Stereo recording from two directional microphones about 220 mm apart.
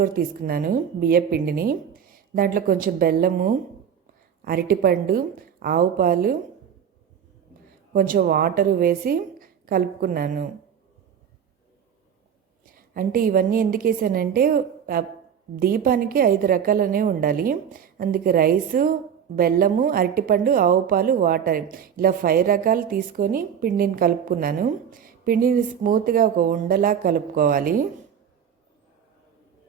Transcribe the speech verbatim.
తీసుకున్నాను బియ్యం పిండిని, దాంట్లో కొంచెం బెల్లము, అరటిపండు, ఆవు పాలు, కొంచెం వాటరు వేసి కలుపుకున్నాను. అంటే ఇవన్నీ ఎందుకు వేసానంటే దీపానికి ఐదు రకాలనే ఉండాలి, అందుకే రైసు, బెల్లము, అరటిపండు, ఆవు పాలు, వాటర్ ఇలా ఫైవ్ రకాలు తీసుకొని పిండిని కలుపుకున్నాను. పిండిని స్మూత్గా ఒక ఉండలా కలుపుకోవాలి.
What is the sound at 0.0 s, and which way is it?
A woman's voice, 40° right (ahead or behind).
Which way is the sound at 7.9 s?
40° right (ahead or behind).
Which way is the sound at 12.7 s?
40° right (ahead or behind).